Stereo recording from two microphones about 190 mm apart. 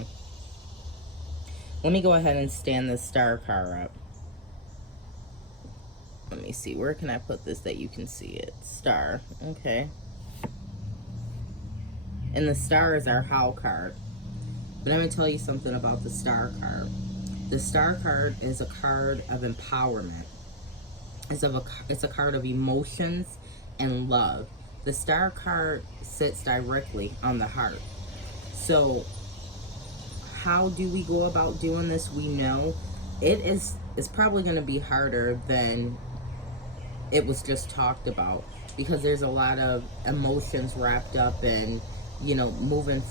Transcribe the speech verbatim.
Let me go ahead and stand the star car up. Let me see, where can I put this that you can see it? Star, okay. And the star is our How card. But let me tell you something about the star card. The star card is a card of empowerment. It's, of a, it's a card of emotions and love. The star card sits directly on the heart. So how do we go about doing this? We know it is it's probably going to be harder than it was just talked about, because there's a lot of emotions wrapped up in, you know, moving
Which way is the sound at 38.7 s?
20° right (ahead or behind).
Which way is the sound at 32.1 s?
65° right (ahead or behind).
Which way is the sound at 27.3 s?
65° right (ahead or behind).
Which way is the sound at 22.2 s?
60° right (ahead or behind).